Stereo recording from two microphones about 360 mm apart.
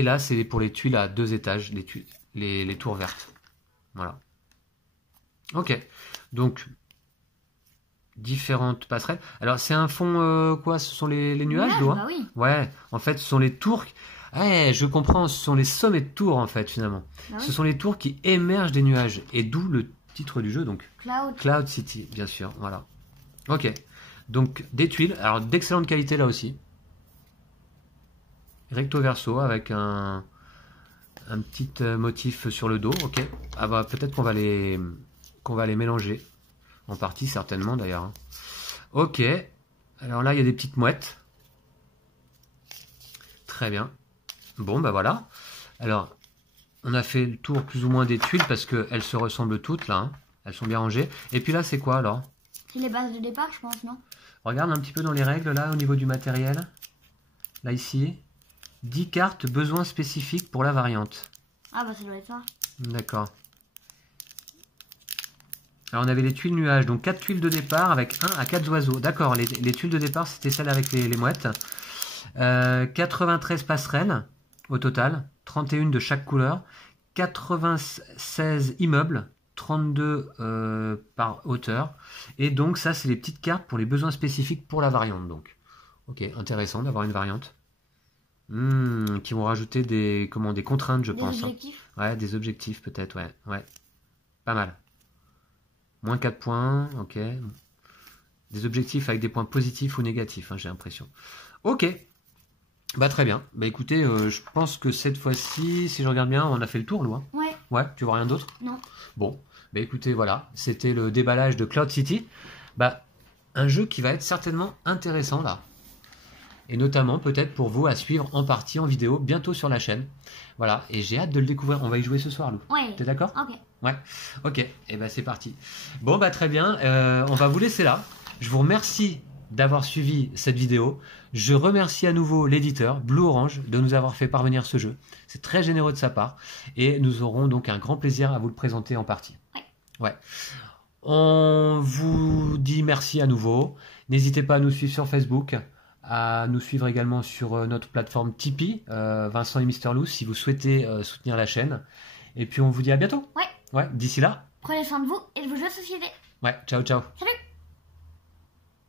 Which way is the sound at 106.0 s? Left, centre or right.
Centre.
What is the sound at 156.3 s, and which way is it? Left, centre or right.
Speech, centre.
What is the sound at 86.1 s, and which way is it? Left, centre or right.
Speech, centre.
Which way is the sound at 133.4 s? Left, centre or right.
Centre.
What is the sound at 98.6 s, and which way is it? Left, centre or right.
Speech, centre.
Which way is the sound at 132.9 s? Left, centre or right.
Left.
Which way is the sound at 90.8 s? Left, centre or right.
Centre.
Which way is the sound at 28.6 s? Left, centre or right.
Centre.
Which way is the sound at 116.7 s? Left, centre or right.
Centre.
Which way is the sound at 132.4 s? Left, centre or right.
Centre.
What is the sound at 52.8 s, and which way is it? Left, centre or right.
Speech, centre.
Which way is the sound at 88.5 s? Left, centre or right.
Centre.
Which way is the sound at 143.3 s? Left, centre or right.
Left.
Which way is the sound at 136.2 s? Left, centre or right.
Centre.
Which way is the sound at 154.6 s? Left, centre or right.
Centre.